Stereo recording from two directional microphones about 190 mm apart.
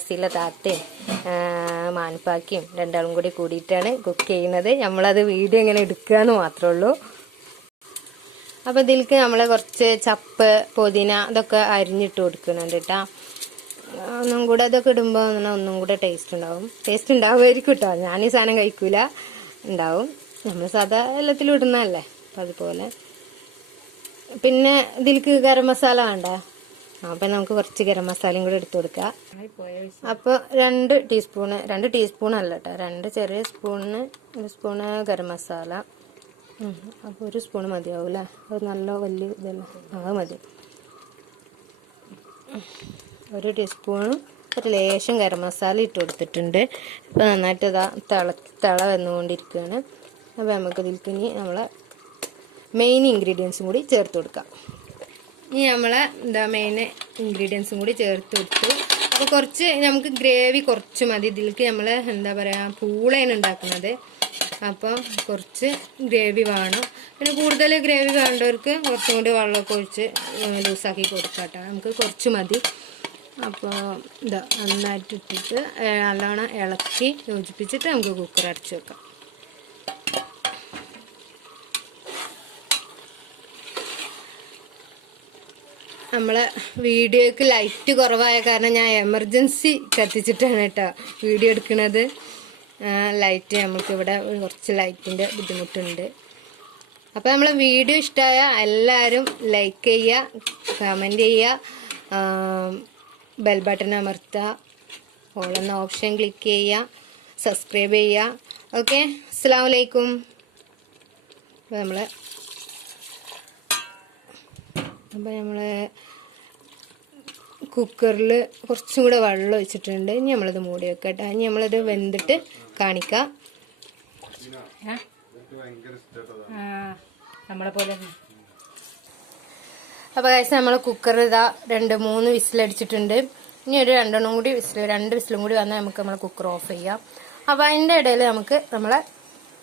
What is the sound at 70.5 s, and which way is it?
Dishes, 40° right (ahead or behind).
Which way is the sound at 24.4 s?
15° right (ahead or behind).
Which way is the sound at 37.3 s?
10° right (ahead or behind).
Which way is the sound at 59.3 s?
40° right (ahead or behind).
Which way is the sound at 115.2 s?
25° right (ahead or behind).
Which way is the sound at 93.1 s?
25° right (ahead or behind).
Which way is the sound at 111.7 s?
30° right (ahead or behind).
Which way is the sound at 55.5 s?
30° right (ahead or behind).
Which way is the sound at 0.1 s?
5° right (ahead or behind).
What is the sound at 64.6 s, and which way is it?
A woman's voice, 40° right (ahead or behind).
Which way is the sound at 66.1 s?
35° right (ahead or behind).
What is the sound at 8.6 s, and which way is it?
Speech, 10° right (ahead or behind).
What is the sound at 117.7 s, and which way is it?
Speech, 20° right (ahead or behind).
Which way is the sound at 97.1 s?
25° right (ahead or behind).